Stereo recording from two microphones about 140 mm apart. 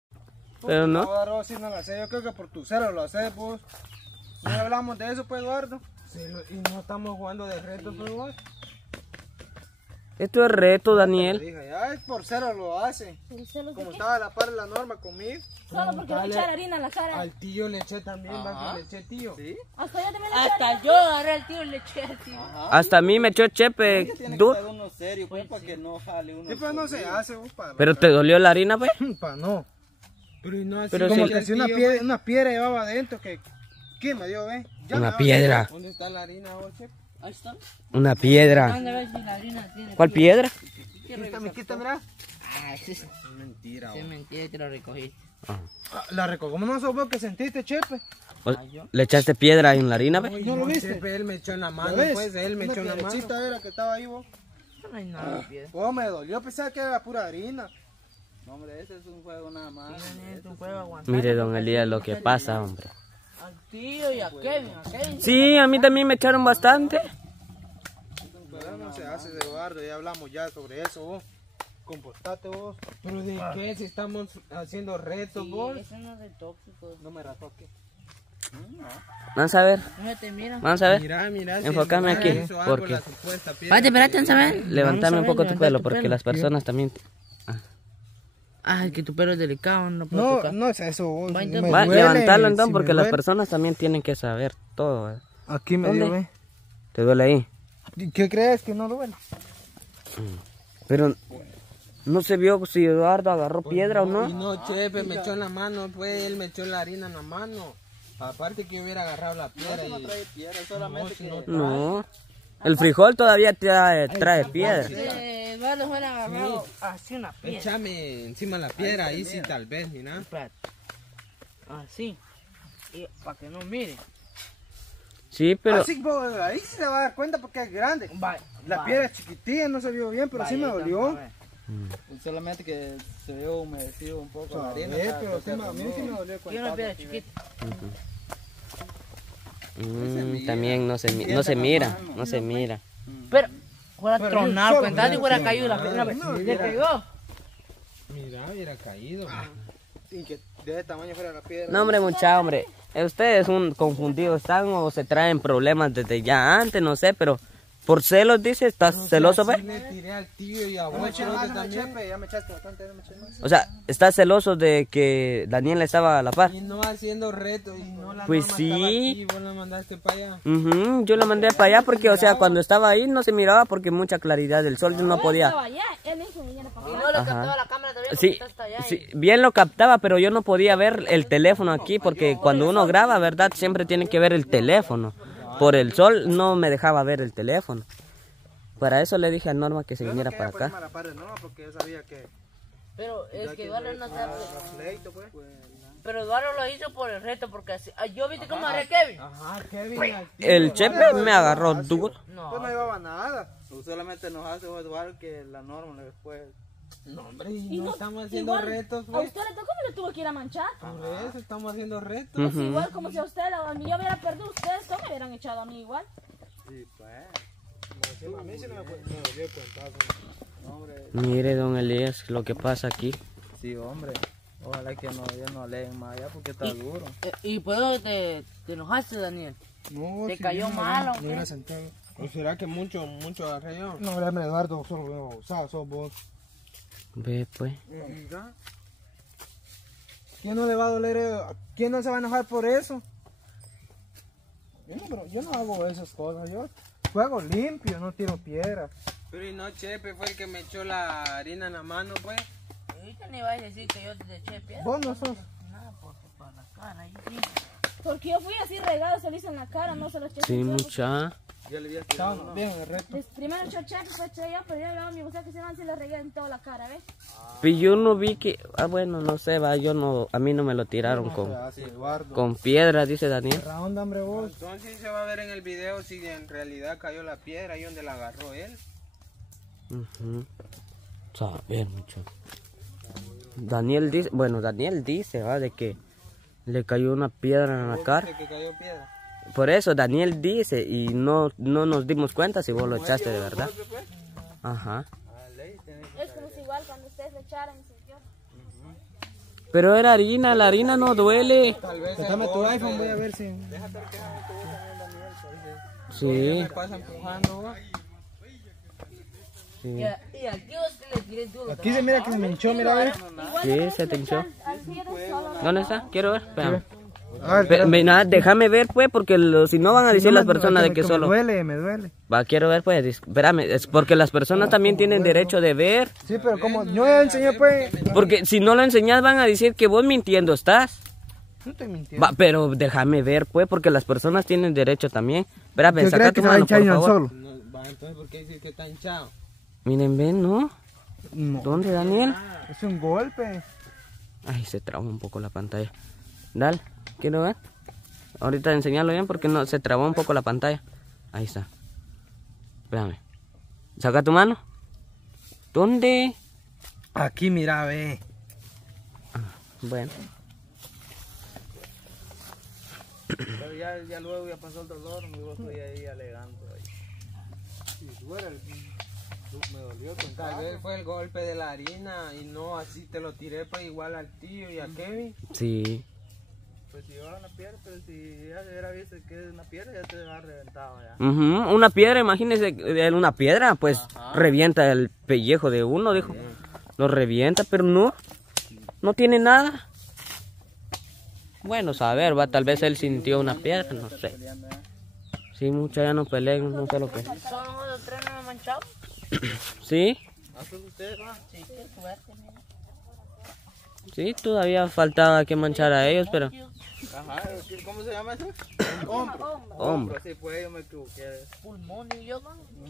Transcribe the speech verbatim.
Pero no. Ahora si no lo haces, yo creo que por tu cero lo haces, pues. ¿No hablamos de eso, pues, Eduardo? Sí, y no estamos jugando de reto, pues, vos. Esto es reto, Daniel. Dije, ya es por cero lo hace. Como estaba a la par de la norma conmigo. Solo porque le echar harina en la cara. Al tío le eché también, va, que le eché tío. ¿Sí? Hasta yo también le eché. Hasta yo agarré al tío y le eché al tío. Ajá. Hasta a mí me echó Chepe. Es que tiene que ser uno serio, pues, para que no jale uno. Sí, pues no se hace, vos, para. ¿Pero te dolió la harina, pues? Pa, no. Pero no así. Pero como si que si una piedra, una piedra llevaba adentro, que... ¿Qué me dio, ve? Una piedra. ¿Dónde está la harina, vos, Chepe? Ahí está. Una piedra. ¿Cuál piedra? Quítame, quítame, mira. Ah, esa es mentira. Es mentira y te la recogiste. Ah. La recogí. ¿Cómo no sos vos que sentiste, Chepe? ¿Le echaste piedra en la harina, ve? ¿No lo viste? Chepe, él me echó en la mano, pues, él me echó en la mano. ¿Una era que estaba ahí, vos? No hay nada de piedra. Oh, me dolió, pensaba que era pura harina. No, hombre, ese es un juego nada más. Sí, es un juego aguantado. Mire, don Elías, lo que pasa, hombre. Al tío y a Kevin, a Kevin. Sí, a mí también me echaron bastante. Pero no se hace, Eduardo, ya hablamos ya sobre eso, vos. Compostate, vos. ¿Pero de ah. qué? Si estamos haciendo retos, sí, vos. Eso no es de tóxico. No me ratoque. No. Vamos a ver. Vamos a ver. Mira, mira. Enfócame si aquí. Porque... Espérate, espérate, vamos a ver. Levántame un poco tu pelo, porque las personas también... Ah, es que tu pelo es delicado, no puedo No, tocar. no es eso. Va, me Va, duele, levantarlo entonces, si porque las personas también tienen que saber todo. ¿eh? Aquí me duele. ¿Te duele ahí? ¿Qué crees que no duele? Pero no se vio si Eduardo agarró pues piedra no, o no. No, Chepe, me echó en la mano, pues él me echó la harina en la mano. Aparte que yo hubiera agarrado la piedra. No, y... no trae piedra, solamente no, que... no. El frijol todavía trae, trae piedra. Eh, Eduardo fue agarrado sí. así una piedra. Échame encima la piedra, ahí, ahí sí tal vez, mira. Así. Y para que no mire. Sí, pero... Así, ahí sí se va a dar cuenta porque es grande. Vale, la vale. piedra es chiquitilla, no se vio bien, pero vale, sí me dolió. Mm. Solamente que se vio humedecido un poco la arena. Sí, pero sí, a mí sí me dolió. Y una piedra chiquita. Uh-huh. Mm, también no se, no se mira, no se mira. Pero, fuera tronado, cuéntate, hubiera caído la piedra. ¿Le pegó? Mira, hubiera caído. Ah, y que de ese tamaño fuera la piedra. No, hombre, mucha, hombre. Ustedes son confundidos, están o se traen problemas desde ya antes, no sé, pero por celos, dice, ¿estás no, celoso, pues? Le tiré al tío y a vos, también. Ya me echaste bastante, ya me eché más. O sea, ¿estás celoso de que Daniel estaba a la par? Y no haciendo reto, y no la Pues sí. Aquí, vos la mandaste para allá. Uh-huh, yo la mandé para allá porque, o sea, cuando estaba ahí no se miraba porque mucha claridad del sol, yo no podía. Estaba allá, él hizo y no lo captaba la cámara todavía. Sí, allá sí, y... bien lo captaba, pero yo no podía ver el teléfono aquí porque cuando uno graba, ¿verdad? Siempre tiene que ver el teléfono. Por el sol no me dejaba ver el teléfono. Para eso le dije a Norma que se viniera para acá. No, porque yo sabía que... Pero es que Eduardo no sabe. Pero Eduardo lo hizo por el reto, porque así... Yo viste cómo agarré a Kevin. Ajá, Kevin. El Chepe me agarró duro. No, pues no llevaba nada. Solamente nos hace Eduardo que la Norma después... No, hombre, y no, no estamos haciendo igual, retos, pues. A usted le tocó, me lo tuvo que ir a manchar. Por eso estamos haciendo retos. Uh-huh. Pues igual como si a usted, a mí yo hubiera perdido, ustedes no me hubieran echado a mí igual. Sí, pues. No, a mí se me, me dio cuenta. Mire, don Elías, lo que pasa aquí. Sí, hombre. Ojalá que no, ya no leen más allá porque está y, duro. ¿Y por qué te, te enojaste, Daniel? No, ¿Te si cayó no, mal o qué? Sentado. ¿O será que mucho, mucho arregló? No, déjame Eduardo, solo vos, sos vos. Ve pues. ¿Quién no le va a doler? ¿Quién no se va a enojar por eso? Yo no, pero yo no hago esas cosas, yo juego limpio, no tiro piedras. Pero y no, Chepe fue el que me echó la harina en la mano, pues. Ahorita ni vas a decir que yo te eché piedras. Vos no sos. Nada, porque para la cara, ahí sí. Porque yo fui así regado, se lo hice en la cara, no se lo eché. Sí, mucha. Ya le había tirado. Estaba bien el reto. Primero echó Chepe, después eché yo, pero yo luego me gusta que se van si le regué en toda la cara, ¿ves? Pero yo no vi que, ah bueno, no sé, va, yo no, a mí no me lo tiraron no, con, así, con piedra, dice Daniel. Onda, hombre, vos. Entonces se va a ver en el video si en realidad cayó la piedra y donde la agarró él. Uh-huh. Saber mucho. Daniel dice, bueno, Daniel dice, va, de que le cayó una piedra en la cara. Que cayó piedra. Por eso Daniel dice y no, no nos dimos cuenta si vos lo echaste de verdad. Ajá. Es como si igual cuando ustedes le echaran y se dio. Pero era harina, la harina no duele. Déjame tu iPhone, voy a ver si... Déjate que tu Daniel. Sí. Me pasa empujando. Sí. Y aquí le tiré duro. Aquí se mira que se me hinchó, mira a ver. Sí, se te hinchó. ¿Dónde está? Quiero ver, espérame. Ah, Mira, déjame ver pues, porque lo, si no van a decir no, las personas de que, que solo... Me duele, me duele. Va, quiero ver pues, espérame, es porque las personas también tienen derecho de ver. Sí, pero como yo ya enseñé pues... Porque si no lo enseñas van a decir que vos mintiendo estás. No estoy mintiendo. Va, pero déjame ver pues, porque las personas tienen derecho también. Espérame, saca tu mano, por favor. Solo? No, va, entonces, ¿por qué decir que está hinchado? Miren, ven, ¿no? No. ¿Dónde, Daniel? Es un golpe. Ay, se trabó un poco la pantalla. Dale. Quiero ver. Ahorita enseñarlo bien porque no se trabó un poco la pantalla. Ahí está. Espérame. Saca tu mano. ¿Dónde? Aquí, mira, ve. Ah, bueno. Pero ya, ya luego ya pasó el dolor, mi voz estoy ahí alegando. Sí, duele. Me dolió. Tal vez fue el golpe de la harina y no así te lo tiré pues igual al tío y a Kevin. Sí. Pues si ahora una piedra, pero si ya se hubiera visto que es una piedra, ya te ha reventado ya. Uh-huh. Una piedra, imagínese, una piedra, pues ajá, revienta el pellejo de uno, dijo. Sí. Lo revienta, pero no, no tiene nada. Bueno, saber, va, tal vez él sintió una piedra, no sé. Sí, muchos ya no pelean, no sé lo que. ¿Son los tres no manchados? Sí. ¿Hacen ustedes, va? Sí, qué suerte, mira. Sí, todavía faltaba que manchar a ellos, pero... Ajá, ¿cómo se llama eso? Hombro. Hombro, sí, pues yo me equivoqué. Pulmón y yo, ¿no?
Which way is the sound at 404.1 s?
Centre (ahead or behind).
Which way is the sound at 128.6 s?
15° left (ahead or behind).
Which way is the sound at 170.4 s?
10° right (ahead or behind).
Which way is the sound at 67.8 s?
Centre (ahead or behind).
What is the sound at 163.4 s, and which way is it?
Speech, 5° right (ahead or behind).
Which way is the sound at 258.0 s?
75° right (ahead or behind).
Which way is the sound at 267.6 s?
10° left (ahead or behind).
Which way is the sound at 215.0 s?
35° right (ahead or behind).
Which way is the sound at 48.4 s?
5° left (ahead or behind).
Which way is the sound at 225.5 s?
10° left (ahead or behind).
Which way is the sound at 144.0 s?
5° right (ahead or behind).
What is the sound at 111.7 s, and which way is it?
Speech, 20° right (ahead or behind).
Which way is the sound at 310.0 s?
5° left (ahead or behind).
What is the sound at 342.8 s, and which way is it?
Speech, 10° left (ahead or behind).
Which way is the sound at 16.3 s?
60° right (ahead or behind).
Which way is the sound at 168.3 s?
10° right (ahead or behind).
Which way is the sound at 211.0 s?
30° left (ahead or behind).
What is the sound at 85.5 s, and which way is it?
Speech, 15° left (ahead or behind).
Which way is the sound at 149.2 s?
5° left (ahead or behind).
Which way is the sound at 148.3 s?
55° left (ahead or behind).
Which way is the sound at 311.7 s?
65° right (ahead or behind).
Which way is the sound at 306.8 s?
20° left (ahead or behind).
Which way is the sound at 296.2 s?
15° right (ahead or behind).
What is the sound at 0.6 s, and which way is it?
Speech, 10° right (ahead or behind).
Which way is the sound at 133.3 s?
40° left (ahead or behind).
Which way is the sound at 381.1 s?
15° right (ahead or behind).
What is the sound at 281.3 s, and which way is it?
Speech, 45° right (ahead or behind).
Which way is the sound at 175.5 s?
45° right (ahead or behind).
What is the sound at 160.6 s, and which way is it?
Speech, 25° left (ahead or behind).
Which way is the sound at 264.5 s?
90° right.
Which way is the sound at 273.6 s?
25° left (ahead or behind).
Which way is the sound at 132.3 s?
55° left (ahead or behind).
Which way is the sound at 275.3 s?
5° left (ahead or behind).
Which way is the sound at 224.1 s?
45° left (ahead or behind).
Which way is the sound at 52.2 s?
20° left (ahead or behind).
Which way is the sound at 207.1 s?
30° left (ahead or behind).